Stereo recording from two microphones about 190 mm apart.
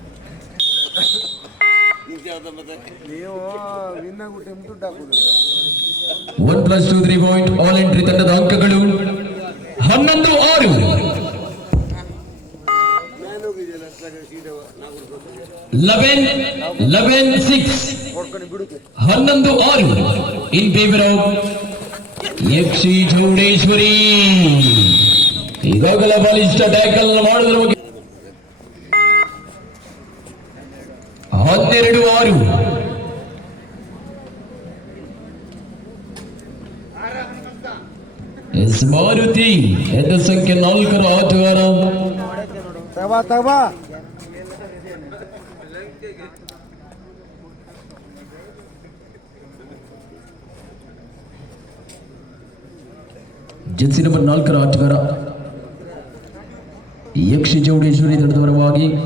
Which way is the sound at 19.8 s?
50° right (ahead or behind).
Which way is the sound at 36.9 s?
65° right (ahead or behind).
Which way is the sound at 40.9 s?
45° right (ahead or behind).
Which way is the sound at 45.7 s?
75° right (ahead or behind).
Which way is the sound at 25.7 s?
40° right (ahead or behind).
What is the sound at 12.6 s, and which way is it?
Car alarm, 35° right (ahead or behind).